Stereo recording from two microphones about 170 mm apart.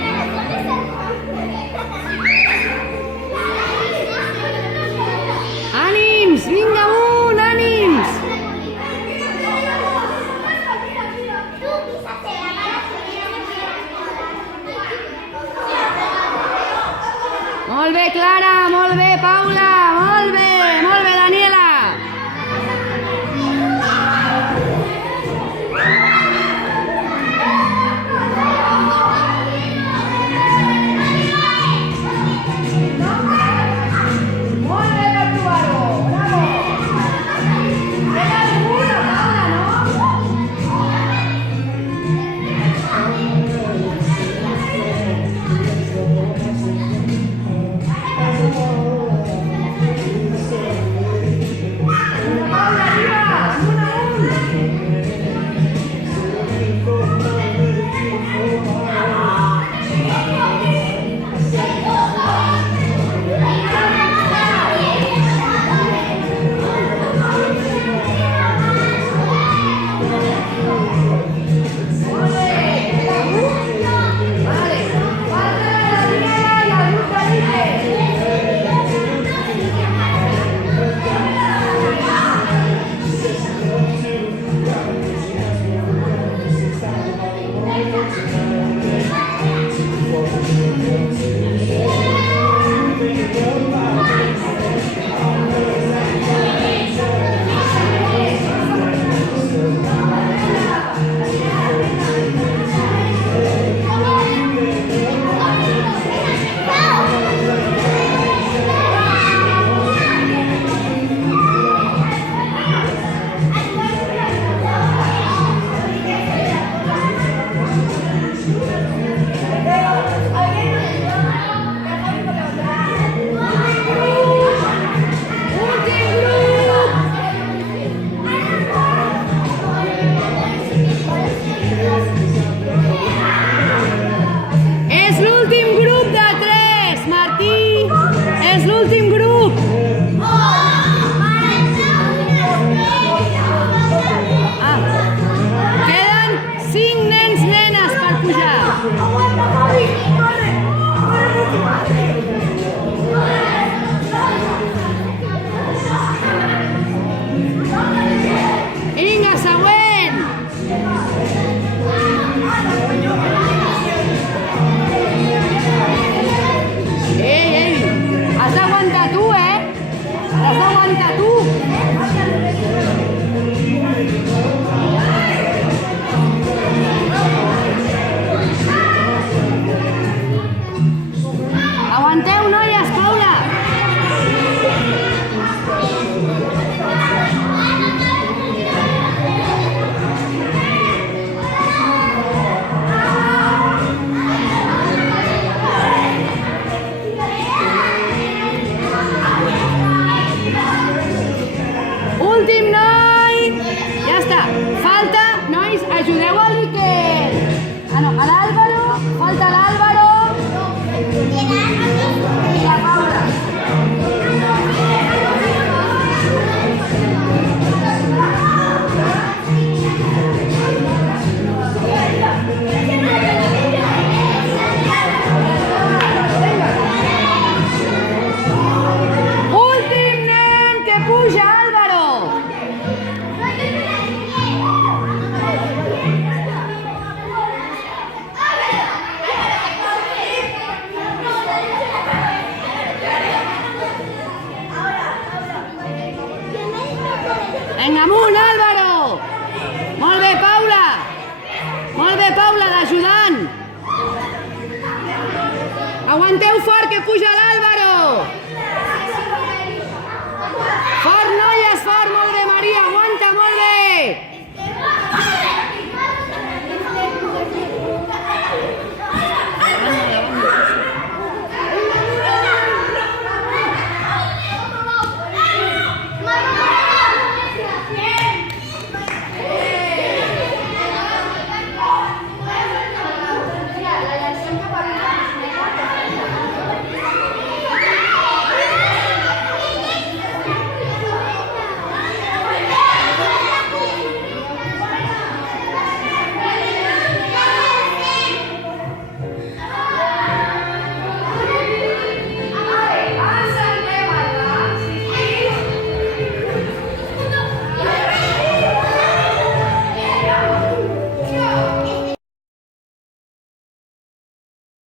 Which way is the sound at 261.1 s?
40° left (ahead or behind).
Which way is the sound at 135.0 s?
45° left (ahead or behind).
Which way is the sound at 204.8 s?
40° left (ahead or behind).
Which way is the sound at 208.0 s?
30° left (ahead or behind).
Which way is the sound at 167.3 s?
40° left (ahead or behind).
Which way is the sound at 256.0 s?
40° left (ahead or behind).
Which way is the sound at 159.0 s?
45° left (ahead or behind).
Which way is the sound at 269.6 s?
25° left (ahead or behind).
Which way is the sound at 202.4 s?
40° left (ahead or behind).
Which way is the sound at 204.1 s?
45° left (ahead or behind).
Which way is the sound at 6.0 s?
45° right (ahead or behind).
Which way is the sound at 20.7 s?
40° right (ahead or behind).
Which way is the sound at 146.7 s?
40° left (ahead or behind).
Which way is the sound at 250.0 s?
40° left (ahead or behind).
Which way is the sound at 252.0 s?
40° left (ahead or behind).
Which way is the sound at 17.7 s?
40° right (ahead or behind).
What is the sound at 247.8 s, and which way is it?
Chatter, 40° left (ahead or behind).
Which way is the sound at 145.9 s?
40° left (ahead or behind).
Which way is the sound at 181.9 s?
30° left (ahead or behind).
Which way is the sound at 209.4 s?
30° left (ahead or behind).